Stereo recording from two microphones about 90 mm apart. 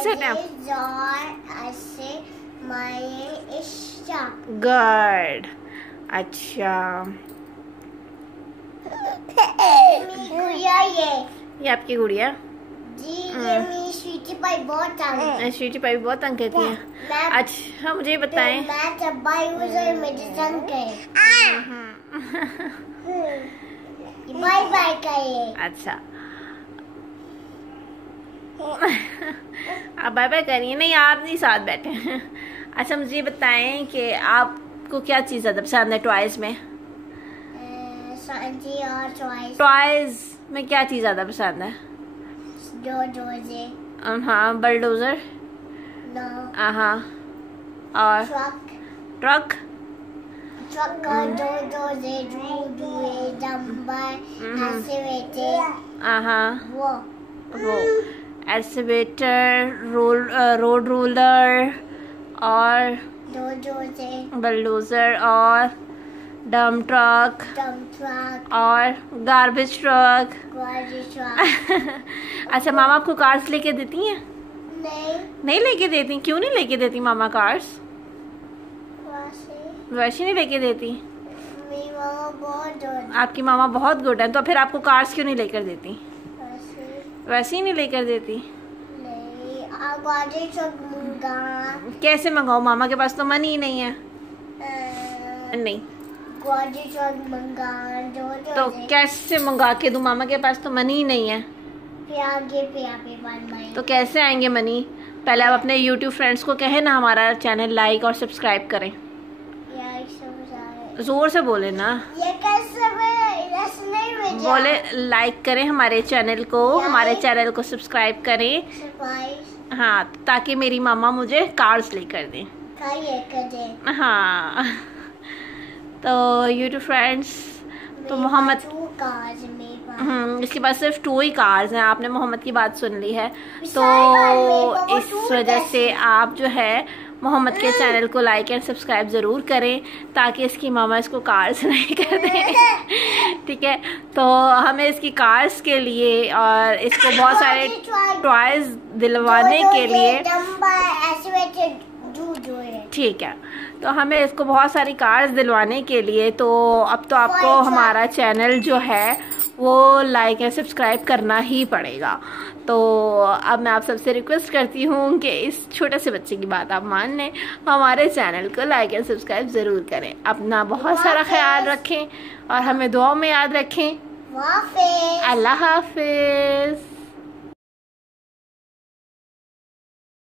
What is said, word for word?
Sit down. I say my Isha. Good. अच्छा. गुड़िया ये. ये आपकी गुड़िया? जी ये मेरी स्वीटी पाई बहुत तंग. स्वीटी पाई बहुत तंग कहती है. अच्छा मुझे बताएं. मैं जब बाई उसे मेरे तंग करे. बाय बाय करिए. अच्छा आप बाय बाय करिए. नहीं आप नहीं साथ बैठे. अच्छा मुझे बताएं कि आपको क्या चीज़ ज़्यादा पसंद है टॉयज में? जी और टॉयज. टॉयज में क्या चीज़ ज़्यादा पसंद है? बुलडोजर. हाँ बुलडोजर. हाँ और ट्रक. ट्रक ट्रक और बुलडोजर डंपर एक्सीवेटर. हाँ वो वो एक्सीवेटर रोल रोड रोलर और बुलडोजर और डम ट्रक ट्रक और गार्बेज ट्रक. अच्छा मामा आपको कार्स लेके देती हैं? नहीं नहीं लेके देती. क्यों नहीं लेके देती मामा कार्स? वैसे नहीं लेके देती. मेरी मामा बहुत गुड. आपकी मामा बहुत गुड है. तो फिर आपको कार्स क्यों नहीं लेकर देती? वैसे ही नहीं लेकर देती. नहीं आप गाड़ी कैसे मंगाओ? मामा के पास तो मनी ही नहीं है. आ, नहीं मंगा जो, जो तो जो कैसे मंगा के दूं? मामा के पास तो मनी ही नहीं है. आगे पे पे तो कैसे आएंगे मनी? पहले आप अपने यूट्यूब फ्रेंड्स को कहें ना हमारा चैनल लाइक और सब्सक्राइब करें. जोर से बोले ना. ये कैसे नहीं बोले? लाइक करें हमारे चैनल को. हमारे चैनल को सब्सक्राइब करें. हाँ ताकि मेरी मामा मुझे कार्ड्स लेकर दें. हाँ तो यूट्यूब फ्रेंड्स तो मोहम्मद हम्म इसके पास सिर्फ टू ही कार्स हैं. आपने मोहम्मद की बात सुन ली है तो इस वजह से आप जो है मोहम्मद के चैनल को लाइक एंड सब्सक्राइब ज़रूर करें ताकि इसकी मामा इसको कार्स नहीं कर दें. ठीक है तो हमें इसकी कार्स के लिए और इसको बहुत सारे टॉयज दिलवाने के लिए ठीक है तो हमें इसको बहुत सारी कार्स दिलवाने के लिए तो अब तो आपको हमारा चैनल जो है वो लाइक एंड सब्सक्राइब करना ही पड़ेगा. तो अब मैं आप सबसे रिक्वेस्ट करती हूँ कि इस छोटे से बच्चे की बात आप मान लें. हमारे चैनल को लाइक एंड सब्सक्राइब ज़रूर करें. अपना बहुत सारा ख्याल रखें और हमें दुआओं में याद रखें. अल्लाह हाफिज़.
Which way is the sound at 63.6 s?
5° left (ahead or behind).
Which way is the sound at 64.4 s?
25° left (ahead or behind).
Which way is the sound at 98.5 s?
20° left (ahead or behind).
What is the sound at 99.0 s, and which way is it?
A woman's voice, 40° left (ahead or behind).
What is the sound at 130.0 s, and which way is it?
Speech, 15° left (ahead or behind).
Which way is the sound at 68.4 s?
25° left (ahead or behind).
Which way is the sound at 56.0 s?
20° left (ahead or behind).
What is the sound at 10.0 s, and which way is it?
A child's voice, 15° left (ahead or behind).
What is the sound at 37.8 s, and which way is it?
A child's voice, 10° left (ahead or behind).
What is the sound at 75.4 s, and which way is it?
A woman's voice, 25° left (ahead or behind).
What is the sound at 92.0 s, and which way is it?
A woman's voice, 25° left (ahead or behind).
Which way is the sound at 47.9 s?
15° left (ahead or behind).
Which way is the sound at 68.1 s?
10° left (ahead or behind).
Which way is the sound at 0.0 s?
Centre (ahead or behind).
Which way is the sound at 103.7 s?
40° left (ahead or behind).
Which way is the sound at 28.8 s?
15° left (ahead or behind).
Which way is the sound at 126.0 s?
15° left (ahead or behind).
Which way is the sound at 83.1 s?
20° left (ahead or behind).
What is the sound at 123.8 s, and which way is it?
Speech, 10° left (ahead or behind).